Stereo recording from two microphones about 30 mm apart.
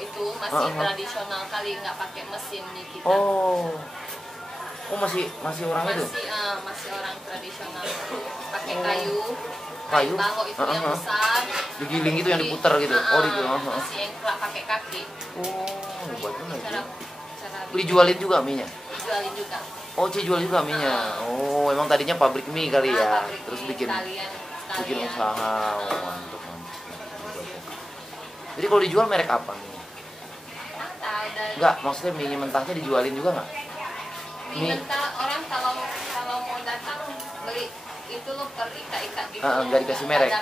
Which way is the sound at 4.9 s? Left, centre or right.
Left.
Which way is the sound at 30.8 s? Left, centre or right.
Centre.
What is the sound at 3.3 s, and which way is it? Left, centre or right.
Speech, left.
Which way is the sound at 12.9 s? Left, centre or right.
Centre.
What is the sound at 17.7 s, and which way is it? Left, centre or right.
A man's voice, left.